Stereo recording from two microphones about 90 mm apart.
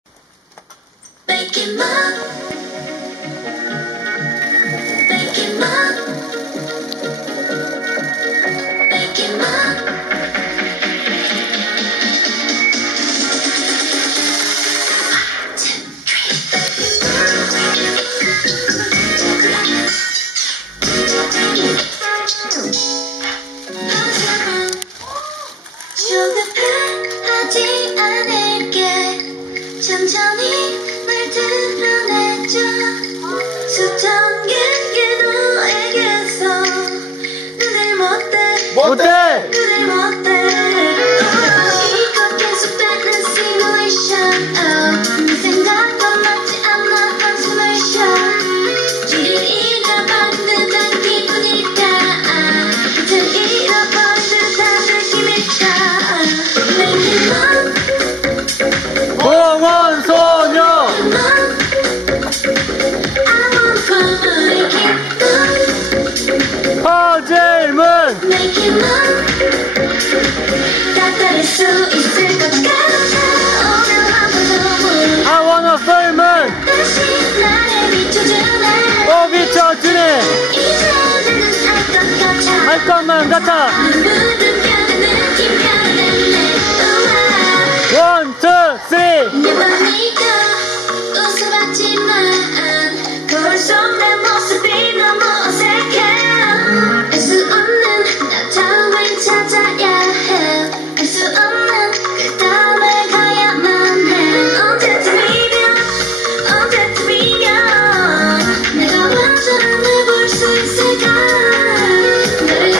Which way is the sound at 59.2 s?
Centre (ahead or behind).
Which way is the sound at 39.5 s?
15° right (ahead or behind).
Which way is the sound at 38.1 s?
15° right (ahead or behind).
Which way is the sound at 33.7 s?
25° right (ahead or behind).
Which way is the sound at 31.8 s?
20° right (ahead or behind).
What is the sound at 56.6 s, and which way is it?
Music, 25° right (ahead or behind).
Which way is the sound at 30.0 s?
20° right (ahead or behind).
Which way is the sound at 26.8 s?
15° right (ahead or behind).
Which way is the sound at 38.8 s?
10° left (ahead or behind).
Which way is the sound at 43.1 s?
25° right (ahead or behind).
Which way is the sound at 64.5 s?
15° right (ahead or behind).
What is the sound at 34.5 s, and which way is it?
Music, 15° right (ahead or behind).